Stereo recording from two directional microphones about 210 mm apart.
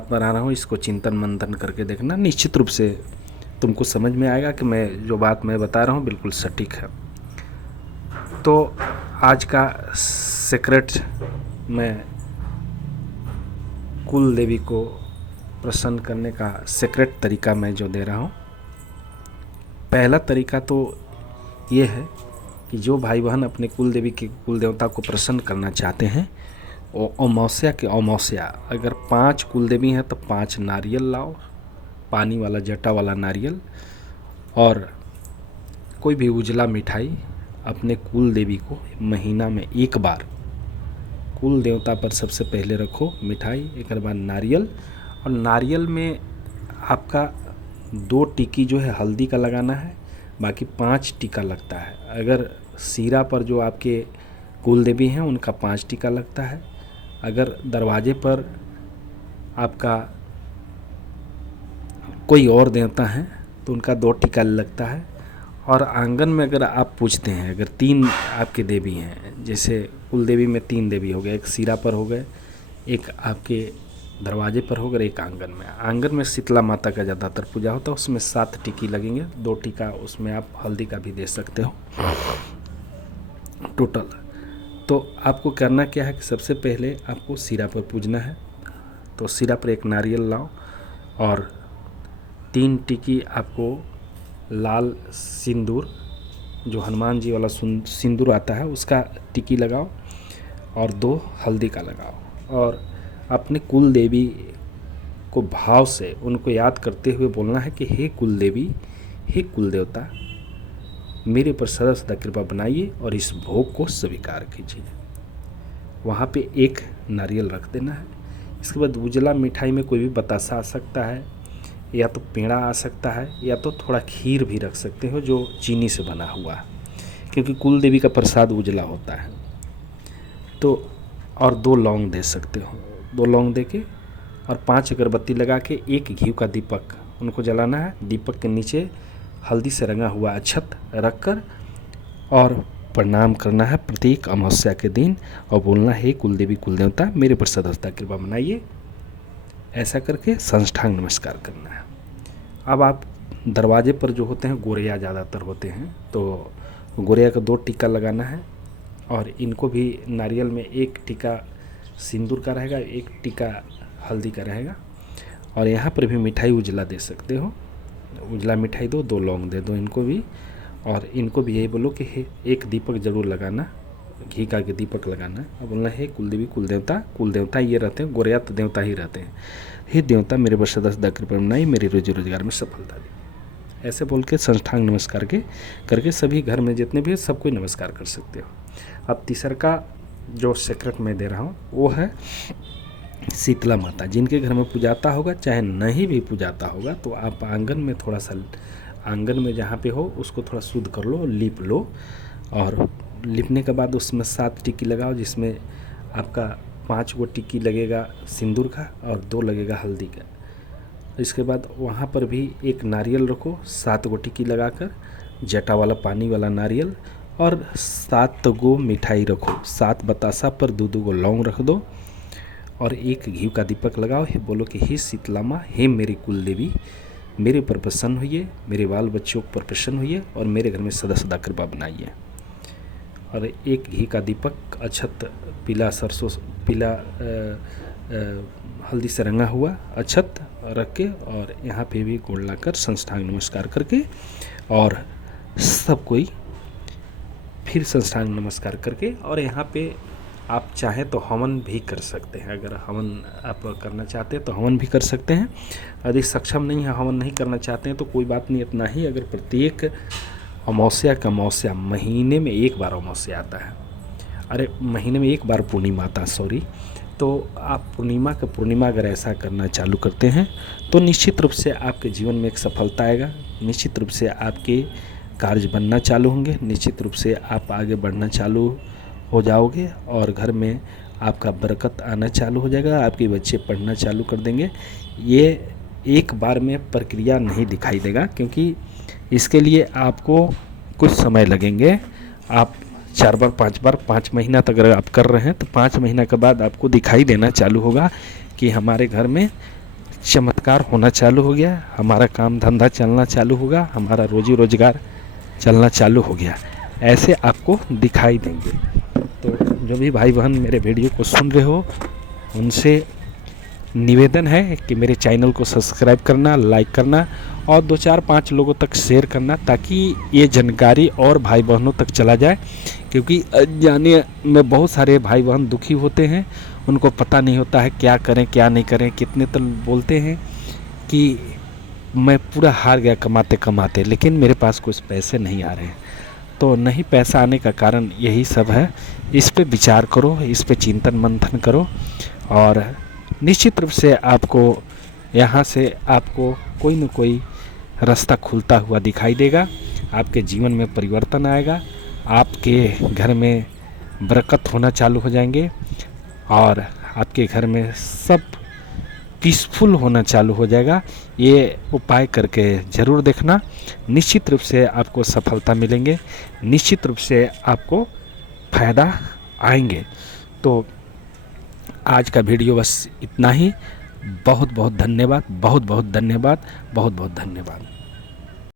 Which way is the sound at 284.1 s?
45° left (ahead or behind).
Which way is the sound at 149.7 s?
45° left (ahead or behind).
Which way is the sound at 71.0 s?
45° left (ahead or behind).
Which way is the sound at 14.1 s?
40° left (ahead or behind).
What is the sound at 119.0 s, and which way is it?
Speech, 40° left (ahead or behind).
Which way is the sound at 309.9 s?
50° left (ahead or behind).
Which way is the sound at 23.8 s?
40° left (ahead or behind).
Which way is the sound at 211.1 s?
45° left (ahead or behind).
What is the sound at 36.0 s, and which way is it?
Speech, 55° left (ahead or behind).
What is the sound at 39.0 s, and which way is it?
Speech, 55° left (ahead or behind).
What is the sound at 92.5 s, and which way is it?
Speech, 40° left (ahead or behind).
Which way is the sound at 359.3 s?
45° left (ahead or behind).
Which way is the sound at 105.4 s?
40° left (ahead or behind).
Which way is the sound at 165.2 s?
45° left (ahead or behind).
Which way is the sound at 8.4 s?
55° left (ahead or behind).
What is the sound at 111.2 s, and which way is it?
Speech, 40° left (ahead or behind).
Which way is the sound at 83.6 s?
50° left (ahead or behind).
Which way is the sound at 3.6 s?
45° left (ahead or behind).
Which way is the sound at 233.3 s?
45° left (ahead or behind).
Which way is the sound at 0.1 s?
55° left (ahead or behind).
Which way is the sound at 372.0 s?
50° left (ahead or behind).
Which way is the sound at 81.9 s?
35° left (ahead or behind).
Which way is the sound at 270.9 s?
50° left (ahead or behind).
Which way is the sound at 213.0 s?
45° left (ahead or behind).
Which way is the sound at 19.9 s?
50° left (ahead or behind).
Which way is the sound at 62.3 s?
45° left (ahead or behind).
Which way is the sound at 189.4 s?
40° left (ahead or behind).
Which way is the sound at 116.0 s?
45° left (ahead or behind).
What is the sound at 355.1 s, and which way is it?
Speech, 50° left (ahead or behind).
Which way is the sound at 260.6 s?
40° left (ahead or behind).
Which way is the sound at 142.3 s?
45° left (ahead or behind).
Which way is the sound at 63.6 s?
35° left (ahead or behind).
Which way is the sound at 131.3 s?
35° left (ahead or behind).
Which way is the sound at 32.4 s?
40° left (ahead or behind).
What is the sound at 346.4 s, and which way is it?
Speech, 35° left (ahead or behind).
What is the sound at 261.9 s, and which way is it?
A man's voice, 50° left (ahead or behind).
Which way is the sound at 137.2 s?
40° left (ahead or behind).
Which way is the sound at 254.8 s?
55° left (ahead or behind).